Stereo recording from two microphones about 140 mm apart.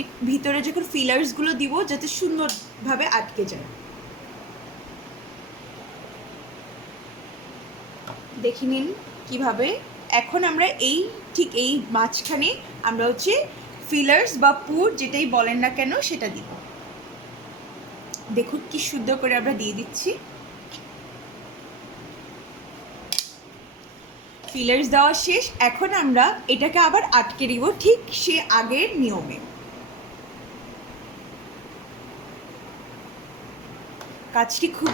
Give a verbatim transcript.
ভিতরে যখন ফিলার্সগুলো দিব যাতে সুন্দরভাবে আটকে যায়। দেখে নিন কীভাবে। এখন আমরা এই ঠিক এই মাঝখানে আমরা হচ্ছে ফিলার্স বা পুর যেটাই বলেন না কেন সেটা দিব। দেখুন কি সুন্দর করে আমরা দিয়ে দিচ্ছি। ফিলার্স দেওয়া শেষ। এখন আমরা এটাকে আবার আটকে দিব ঠিক সে আগের নিয়মে। কাজটি খুব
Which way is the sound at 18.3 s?
55° right (ahead or behind).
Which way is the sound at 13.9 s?
60° right (ahead or behind).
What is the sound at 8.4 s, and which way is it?
A woman's voice, 25° right (ahead or behind).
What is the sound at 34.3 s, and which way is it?
A woman's voice, 60° right (ahead or behind).